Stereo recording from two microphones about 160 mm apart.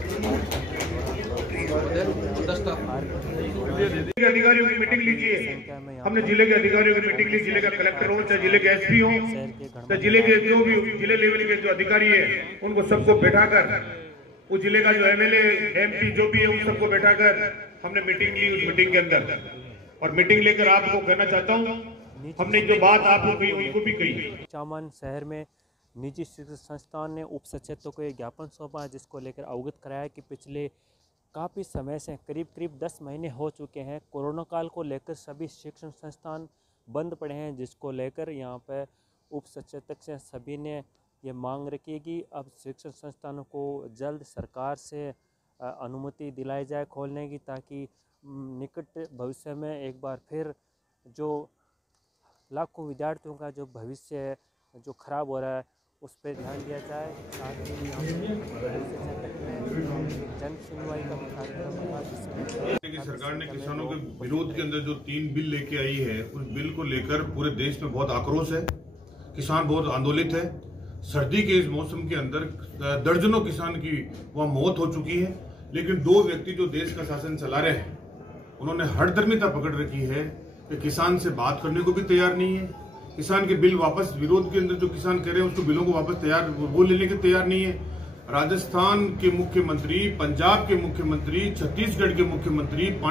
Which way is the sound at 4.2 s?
60° right (ahead or behind).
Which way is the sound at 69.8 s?
5° right (ahead or behind).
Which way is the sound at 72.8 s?
5° right (ahead or behind).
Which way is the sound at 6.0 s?
65° right (ahead or behind).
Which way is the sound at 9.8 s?
90° right.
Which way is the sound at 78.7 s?
5° right (ahead or behind).